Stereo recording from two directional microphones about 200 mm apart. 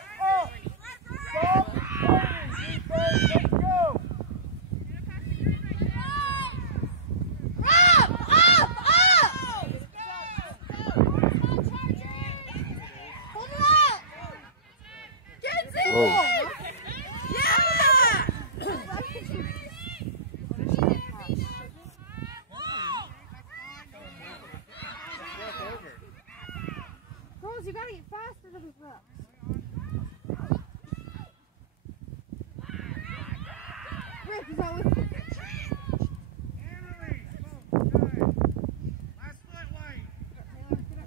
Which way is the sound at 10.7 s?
25° left (ahead or behind).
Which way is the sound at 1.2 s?
15° right (ahead or behind).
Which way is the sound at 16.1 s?
50° left (ahead or behind).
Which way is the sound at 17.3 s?
50° left (ahead or behind).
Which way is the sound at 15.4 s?
55° left (ahead or behind).